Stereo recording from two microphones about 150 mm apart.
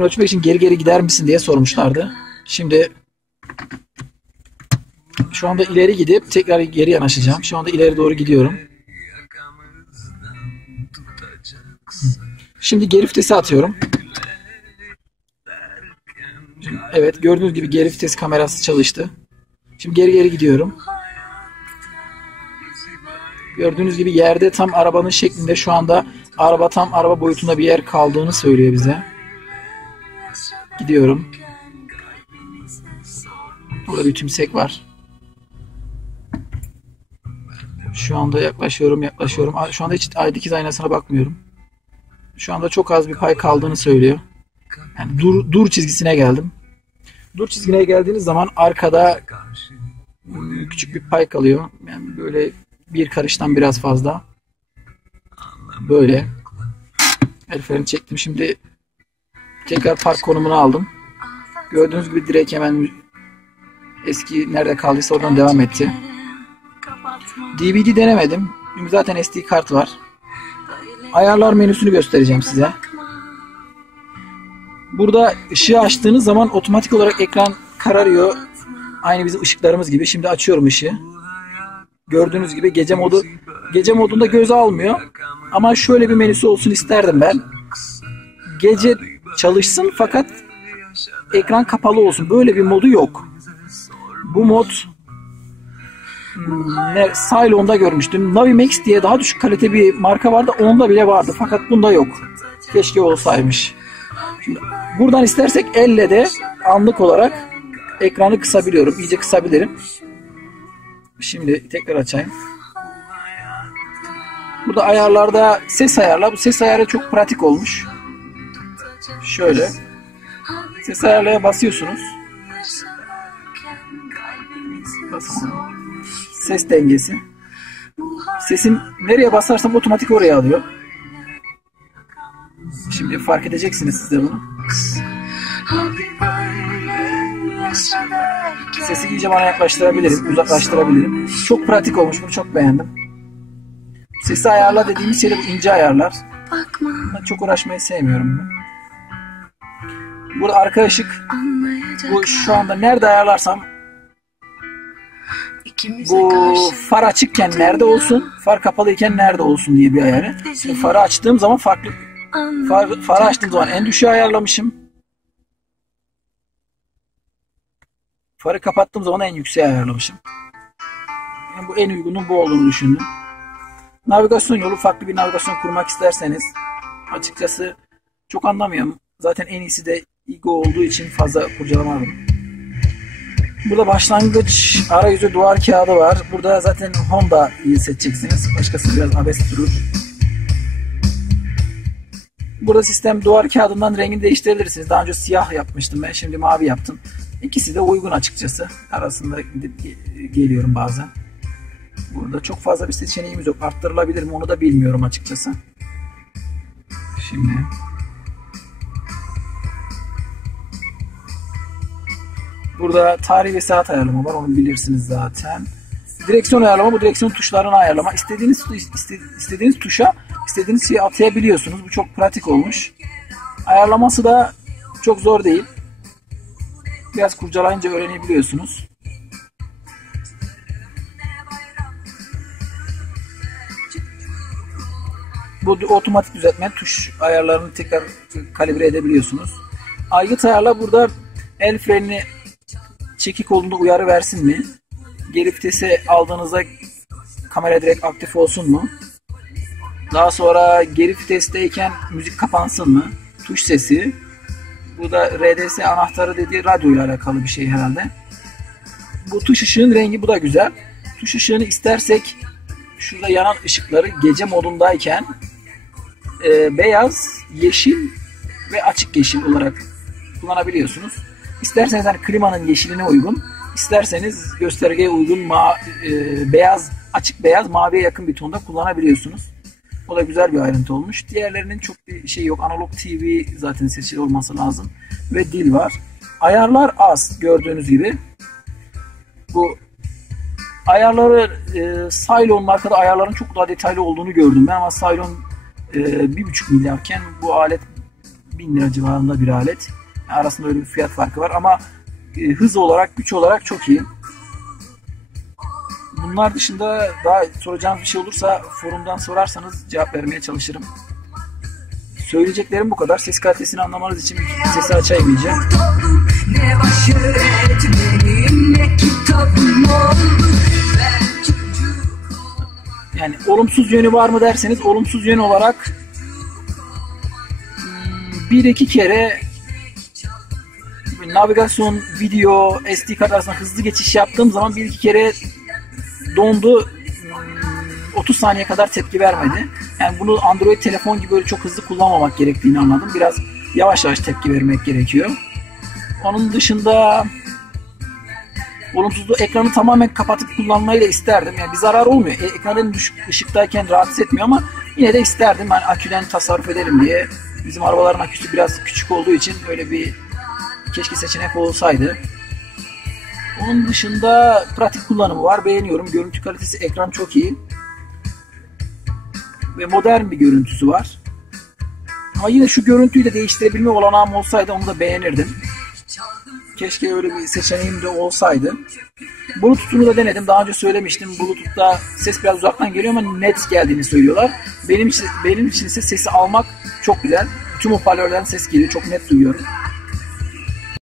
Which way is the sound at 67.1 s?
Centre (ahead or behind).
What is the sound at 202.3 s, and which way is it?
Speech, 15° right (ahead or behind).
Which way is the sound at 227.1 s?
10° right (ahead or behind).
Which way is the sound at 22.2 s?
45° right (ahead or behind).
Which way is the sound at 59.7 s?
Centre (ahead or behind).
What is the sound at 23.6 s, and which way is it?
A man's voice, centre (ahead or behind).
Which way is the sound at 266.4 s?
Centre (ahead or behind).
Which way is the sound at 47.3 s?
15° left (ahead or behind).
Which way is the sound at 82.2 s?
5° left (ahead or behind).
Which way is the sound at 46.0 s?
Centre (ahead or behind).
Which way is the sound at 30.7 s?
Centre (ahead or behind).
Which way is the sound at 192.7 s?
15° right (ahead or behind).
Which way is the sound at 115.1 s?
10° right (ahead or behind).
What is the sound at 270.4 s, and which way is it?
Speech, 5° right (ahead or behind).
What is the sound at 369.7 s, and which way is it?
Speech, 10° right (ahead or behind).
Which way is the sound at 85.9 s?
15° left (ahead or behind).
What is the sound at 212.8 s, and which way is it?
Speech, 15° right (ahead or behind).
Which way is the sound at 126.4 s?
10° right (ahead or behind).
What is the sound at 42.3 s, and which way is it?
A man's voice, 5° right (ahead or behind).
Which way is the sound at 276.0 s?
10° right (ahead or behind).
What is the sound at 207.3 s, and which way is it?
Speech, 5° right (ahead or behind).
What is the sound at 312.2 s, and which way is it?
Speech, 10° right (ahead or behind).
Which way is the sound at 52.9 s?
Centre (ahead or behind).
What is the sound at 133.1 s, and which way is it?
Speech, 15° right (ahead or behind).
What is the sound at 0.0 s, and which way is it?
Speech, 5° right (ahead or behind).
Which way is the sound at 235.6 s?
20° right (ahead or behind).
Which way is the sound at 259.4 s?
10° right (ahead or behind).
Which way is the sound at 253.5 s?
5° right (ahead or behind).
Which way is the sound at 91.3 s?
10° left (ahead or behind).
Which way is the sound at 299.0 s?
10° right (ahead or behind).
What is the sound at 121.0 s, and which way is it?
Speech, 10° right (ahead or behind).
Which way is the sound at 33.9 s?
Centre (ahead or behind).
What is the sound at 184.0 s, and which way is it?
Speech, 15° right (ahead or behind).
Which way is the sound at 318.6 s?
10° right (ahead or behind).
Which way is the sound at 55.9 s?
Centre (ahead or behind).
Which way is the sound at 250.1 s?
5° right (ahead or behind).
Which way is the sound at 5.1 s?
Centre (ahead or behind).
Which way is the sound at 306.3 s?
10° right (ahead or behind).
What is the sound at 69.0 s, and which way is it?
Speech, 5° right (ahead or behind).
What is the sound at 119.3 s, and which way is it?
Speech, 15° right (ahead or behind).